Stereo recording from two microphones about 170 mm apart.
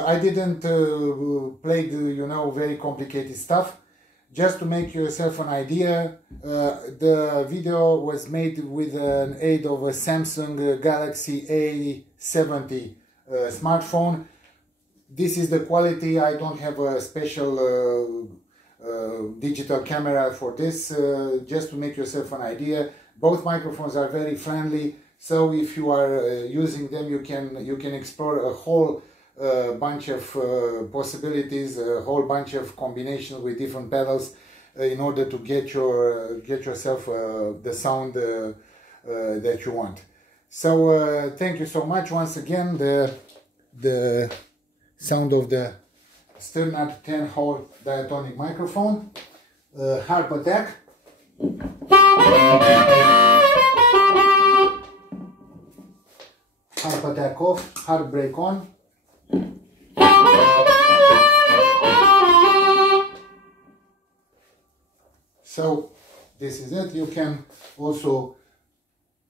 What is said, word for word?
I didn't uh, play the, you know, very complicated stuff. Just to make yourself an idea, uh, the video was made with an aid of a Samsung Galaxy A seventy uh, smartphone. This is the quality. I don't have a special uh, uh, digital camera for this, uh, just to make yourself an idea. Both microphones are very friendly, so if you are uh, using them, you can, you can explore a whole a bunch of uh, possibilities, a whole bunch of combinations with different pedals uh, in order to get your uh, get yourself uh, the sound uh, uh, that you want. So uh, thank you so much once again. The the sound of the Sternad ten hole diatonic microphone, uh, harp attack. Harp attack off, harp break on. So this is it. You can also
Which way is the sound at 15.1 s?
45° left (ahead or behind).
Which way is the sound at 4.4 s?
45° left (ahead or behind).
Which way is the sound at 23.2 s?
40° left (ahead or behind).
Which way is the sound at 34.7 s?
45° left (ahead or behind).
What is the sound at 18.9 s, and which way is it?
Speech, 40° left (ahead or behind).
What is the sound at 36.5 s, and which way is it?
Speech, 45° left (ahead or behind).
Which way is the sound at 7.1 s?
45° left (ahead or behind).